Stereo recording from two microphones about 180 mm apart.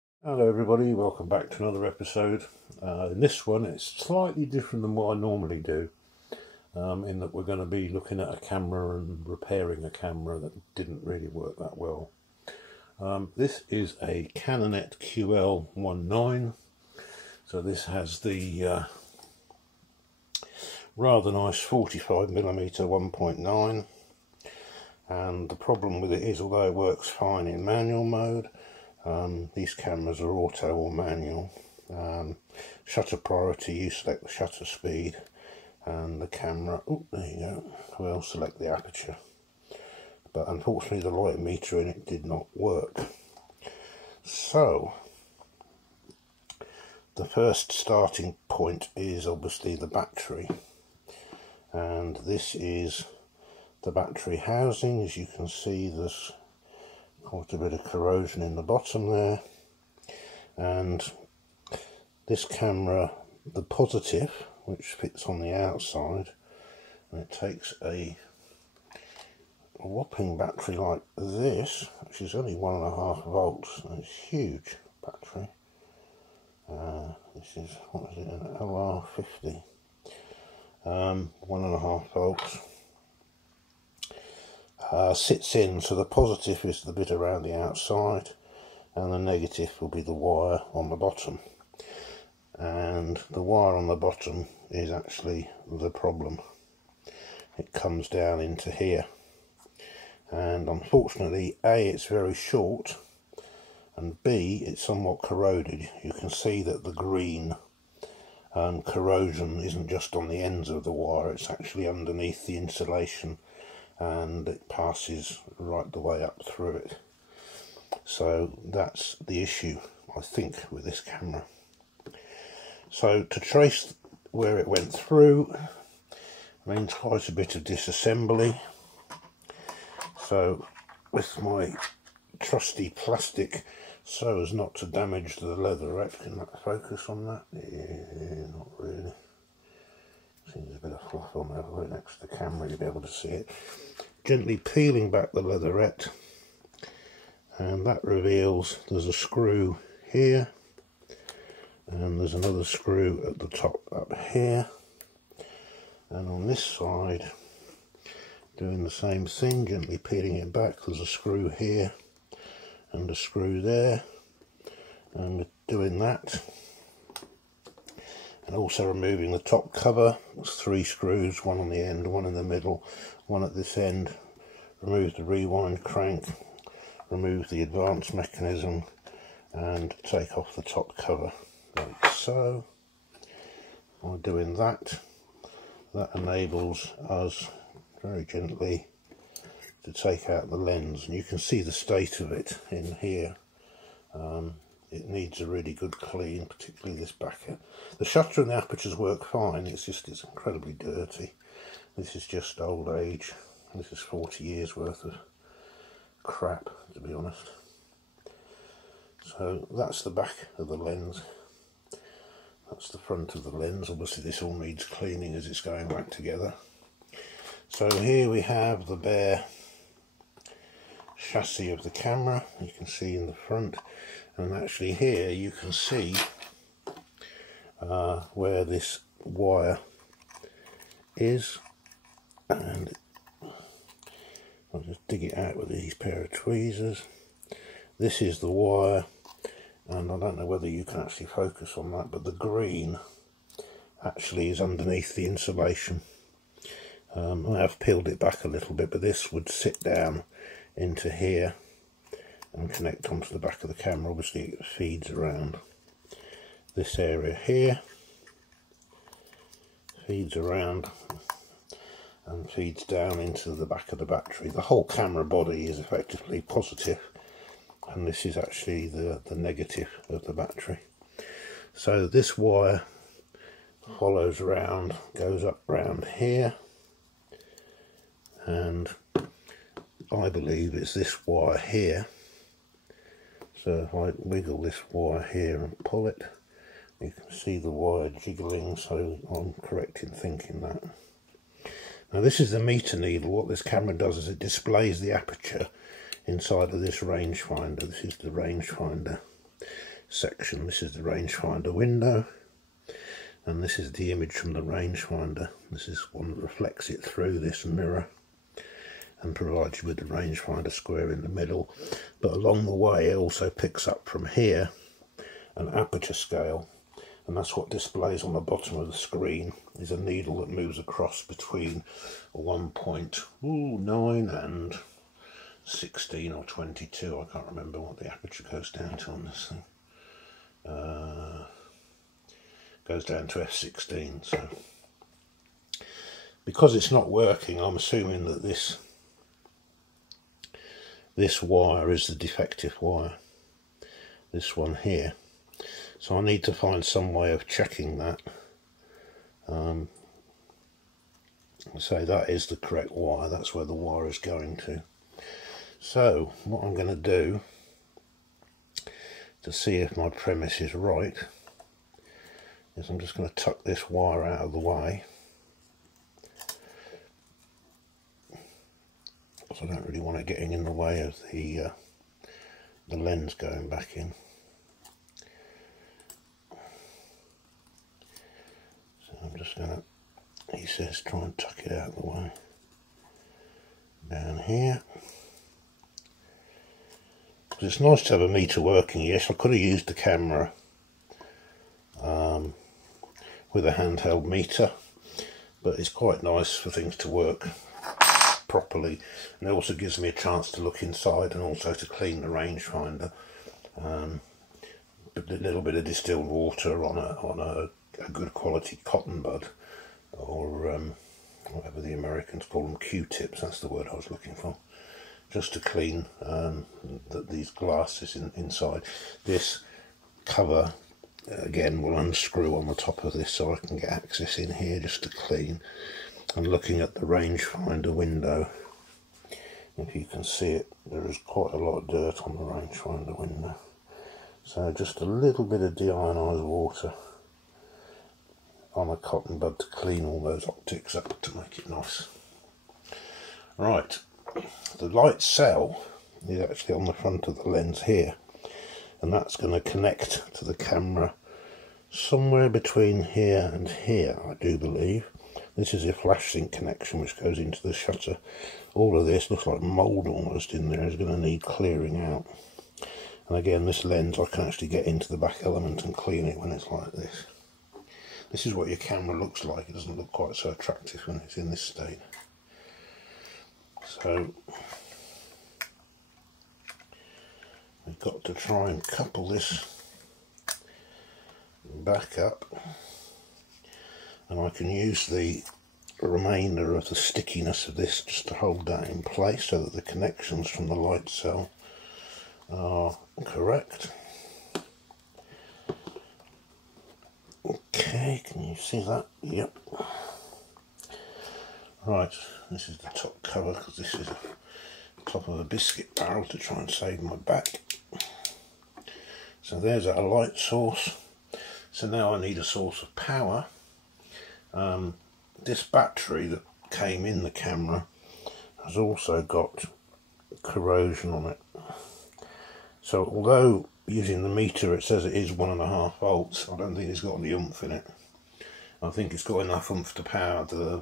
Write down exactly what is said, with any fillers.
Hello everybody, welcome back to another episode. Uh, in this one it's slightly different than what I normally do, um, in that we're going to be looking at a camera and repairing a camera that didn't really work that well. Um, this is a Canonet Q L nineteen, so this has the uh, rather nice forty-five millimeter one point nine, and the problem with it is, although it works fine in manual mode, Um, these cameras are auto or manual. Um, shutter priority, you select the shutter speed, and the camera, oh there you go, will select the aperture. But unfortunately the light meter in it did not work. So the first starting point is obviously the battery, and this is the battery housing. As you can see, there's quite a bit of corrosion in the bottom there, and this camera, the positive, which fits on the outside, and it takes a whopping battery like this, which is only one and a half volts, and it's a huge battery. Uh, this is, what is it, an L R fifty, um, one and a half volts. Uh, sits in, so the positive is the bit around the outside and the negative will be the wire on the bottom, and the wire on the bottom is actually the problem. It comes down into here, and unfortunately A, it's very short, and B, it's somewhat corroded. You can see that the green um, corrosion isn't just on the ends of the wire, it's actually underneath the insulation, and it passes right the way up through it. So that's the issue, I think, with this camera. So to trace where it went through means quite a bit of disassembly. So with my trusty plastic, so as not to damage the leatherette, can that focus on that? Yeah, not really. Seems a bit of fluff on there, right next to the camera, you'll be able to see it. Gently peeling back the leatherette, and that reveals there's a screw here, and there's another screw at the top up here, and on this side, doing the same thing, gently peeling it back, there's a screw here and a screw there, and doing that. And also removing the top cover. There's three screws, one on the end, one in the middle, one at this end. Remove the rewind crank, remove the advance mechanism, and take off the top cover, like so. By doing that, that enables us very gently to take out the lens, and you can see the state of it in here. Um, It needs a really good clean, particularly this back end. The shutter and the apertures work fine, it's just it's incredibly dirty. This is just old age. This is forty years worth of crap, to be honest. So that's the back of the lens. That's the front of the lens. Obviously this all needs cleaning as it's going back together. So here we have the bare chassis of the camera, you can see in the front. And actually here you can see uh, where this wire is, and I'll just dig it out with these pair of tweezers. This is the wire, and I don't know whether you can actually focus on that, but the green actually is underneath the insulation. Um, I have peeled it back a little bit, but this would sit down into here and connect onto the back of the camera. Obviously it feeds around this area here, feeds around and feeds down into the back of the battery. The whole camera body is effectively positive, and this is actually the, the negative of the battery. So this wire follows around, goes up round here, and I believe it's this wire here So if I wiggle this wire here and pull it, you can see the wire jiggling, so I'm correct in thinking that. Now this is the meter needle. What this camera does is it displays the aperture inside of this rangefinder. This is the rangefinder section. This is the rangefinder window, and this is the image from the rangefinder. This is one that reflects it through this mirror and provides you with the rangefinder square in the middle. But along the way it also picks up from here an aperture scale, and that's what displays on the bottom of the screen, is a needle that moves across between one point nine and sixteen or twenty-two. I can't remember what the aperture goes down to on this thing. Uh, goes down to F sixteen. So because it's not working, I'm assuming that this this wire is the defective wire, this one here. So I need to find some way of checking that. Um, so that is the correct wire, that's where the wire is going to. So what I'm going to do to see if my premise is right is I'm just going to tuck this wire out of the way, because I don't really want it getting in the way of the uh, the lens going back in. I'm just going to, he says, try and tuck it out of the way. Down here. It's nice to have a meter working. Yes, I could have used the camera um, with a handheld meter, but it's quite nice for things to work properly. And it also gives me a chance to look inside and also to clean the rangefinder. Um, a little bit of distilled water on a, on a a good quality cotton bud, or um, whatever the Americans call them, Q-tips, that's the word I was looking for, just to clean um, the, these glasses in, inside. This cover again will unscrew on the top of this so I can get access in here just to clean. And looking at the rangefinder window, if you can see it, there is quite a lot of dirt on the rangefinder window, so just a little bit of deionized water on a cotton bud to clean all those optics up to make it nice. Right, the light cell is actually on the front of the lens here, and that's going to connect to the camera somewhere between here and here, I do believe. This is a flash sync connection which goes into the shutter. All of this looks like mould almost in there, is going to need clearing out. And again, this lens I can actually get into the back element and clean it when it's like this. This is what your camera looks like. It doesn't look quite so attractive when it's in this state. So we've got to try and couple this back up, and I can use the remainder of the stickiness of this just to hold that in place so that the connections from the light cell are correct. Okay, can you see that? Yep. Right, this is the top cover, because this is the top of a biscuit barrel to try and save my back. So there's our light source. So now I need a source of power. Um, this battery that came in the camera has also got corrosion on it. So although using the meter it says it is one and a half volts, I don't think it's got any oomph in it. I think it's got enough oomph to power the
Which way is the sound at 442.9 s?
40° left (ahead or behind).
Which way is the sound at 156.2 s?
55° left (ahead or behind).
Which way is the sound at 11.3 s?
10° left (ahead or behind).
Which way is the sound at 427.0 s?
75° left (ahead or behind).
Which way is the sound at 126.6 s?
50° left (ahead or behind).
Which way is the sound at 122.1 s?
50° left (ahead or behind).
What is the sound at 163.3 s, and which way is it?
Speech, 50° left (ahead or behind).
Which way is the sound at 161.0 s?
70° left (ahead or behind).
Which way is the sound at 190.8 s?
50° left (ahead or behind).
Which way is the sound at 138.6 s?
15° left (ahead or behind).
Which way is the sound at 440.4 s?
40° left (ahead or behind).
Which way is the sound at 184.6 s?
50° left (ahead or behind).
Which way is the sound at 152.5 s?
50° left (ahead or behind).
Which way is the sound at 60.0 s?
45° left (ahead or behind).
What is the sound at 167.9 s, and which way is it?
Speech, 50° left (ahead or behind).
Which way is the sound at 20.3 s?
50° left (ahead or behind).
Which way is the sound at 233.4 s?
30° left (ahead or behind).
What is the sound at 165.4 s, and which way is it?
Speech, 60° left (ahead or behind).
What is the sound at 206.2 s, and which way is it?
Speech, 30° left (ahead or behind).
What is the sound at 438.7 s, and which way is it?
Speech, 20° left (ahead or behind).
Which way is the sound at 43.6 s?
50° left (ahead or behind).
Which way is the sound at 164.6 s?
50° left (ahead or behind).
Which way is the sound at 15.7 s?
40° left (ahead or behind).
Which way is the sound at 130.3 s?
50° left (ahead or behind).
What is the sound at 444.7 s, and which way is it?
Speech, 40° left (ahead or behind).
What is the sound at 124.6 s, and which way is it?
Speech, 50° left (ahead or behind).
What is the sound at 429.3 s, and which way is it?
Speech, 35° left (ahead or behind).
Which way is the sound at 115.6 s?
50° left (ahead or behind).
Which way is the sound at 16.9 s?
20° left (ahead or behind).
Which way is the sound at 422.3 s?
90° left.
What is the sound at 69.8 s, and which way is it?
Speech, 45° left (ahead or behind).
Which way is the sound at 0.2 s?
15° left (ahead or behind).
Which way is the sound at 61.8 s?
40° left (ahead or behind).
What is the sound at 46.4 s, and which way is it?
Speech, 55° left (ahead or behind).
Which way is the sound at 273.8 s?
35° left (ahead or behind).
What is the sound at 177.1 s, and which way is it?
Speech, 60° left (ahead or behind).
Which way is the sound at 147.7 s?
65° left (ahead or behind).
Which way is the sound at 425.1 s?
90° left.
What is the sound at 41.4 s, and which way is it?
Speech, 40° left (ahead or behind).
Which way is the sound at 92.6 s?
55° left (ahead or behind).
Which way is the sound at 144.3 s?
65° left (ahead or behind).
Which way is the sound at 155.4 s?
50° left (ahead or behind).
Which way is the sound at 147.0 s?
80° left.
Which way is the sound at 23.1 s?
50° left (ahead or behind).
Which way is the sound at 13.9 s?
40° left (ahead or behind).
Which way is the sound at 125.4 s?
45° left (ahead or behind).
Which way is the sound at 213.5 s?
35° left (ahead or behind).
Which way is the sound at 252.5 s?
45° left (ahead or behind).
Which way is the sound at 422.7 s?
70° left (ahead or behind).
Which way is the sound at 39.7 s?
40° left (ahead or behind).